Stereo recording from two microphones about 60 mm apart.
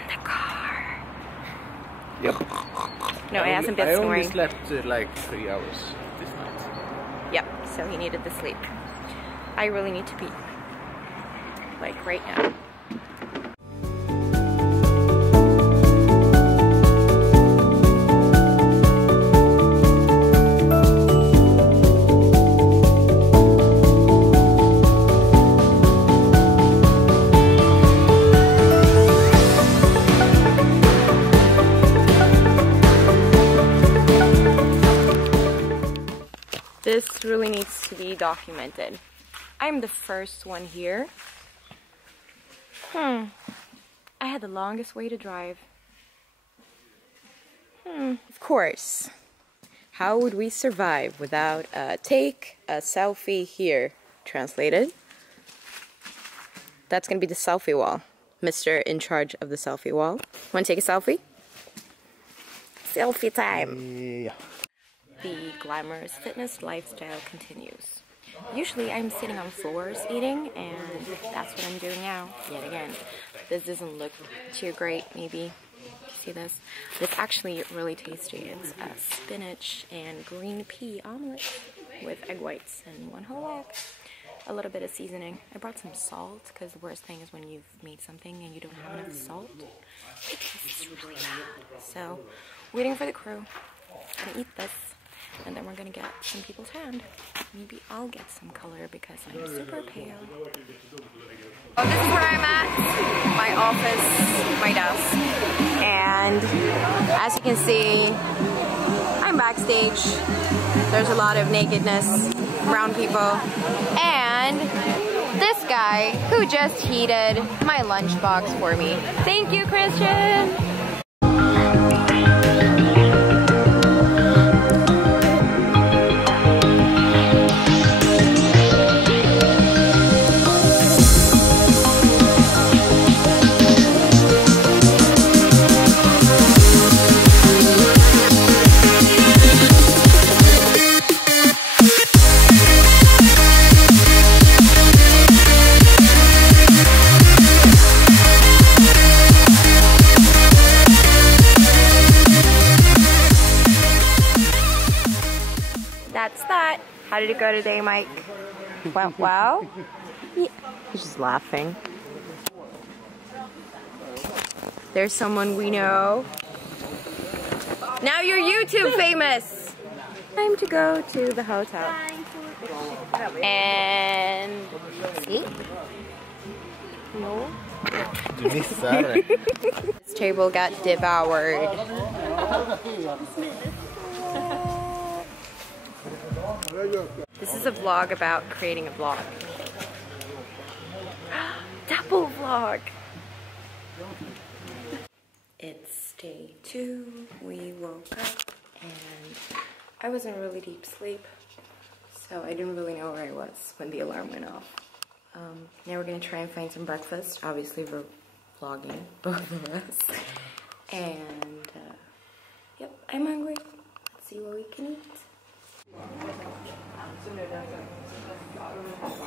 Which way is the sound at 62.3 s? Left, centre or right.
Centre.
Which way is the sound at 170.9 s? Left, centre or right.
Left.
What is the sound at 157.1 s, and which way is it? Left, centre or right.
Speech, right.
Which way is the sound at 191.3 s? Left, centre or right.
Centre.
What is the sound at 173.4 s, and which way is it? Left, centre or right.
Speech, centre.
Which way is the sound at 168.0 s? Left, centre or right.
Centre.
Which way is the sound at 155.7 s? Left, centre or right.
Centre.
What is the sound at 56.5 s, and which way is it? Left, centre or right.
Speech, centre.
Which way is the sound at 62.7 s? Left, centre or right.
Centre.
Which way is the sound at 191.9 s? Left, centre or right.
Left.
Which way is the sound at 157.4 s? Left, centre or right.
Right.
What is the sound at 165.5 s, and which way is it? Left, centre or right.
Speech, centre.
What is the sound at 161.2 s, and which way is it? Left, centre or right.
Speech, right.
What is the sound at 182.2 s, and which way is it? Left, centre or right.
Speech, right.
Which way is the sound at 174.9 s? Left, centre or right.
Left.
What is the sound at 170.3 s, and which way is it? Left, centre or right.
Speech, left.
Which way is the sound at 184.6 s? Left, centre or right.
Centre.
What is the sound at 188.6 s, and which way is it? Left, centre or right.
Speech, centre.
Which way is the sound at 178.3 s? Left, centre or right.
Left.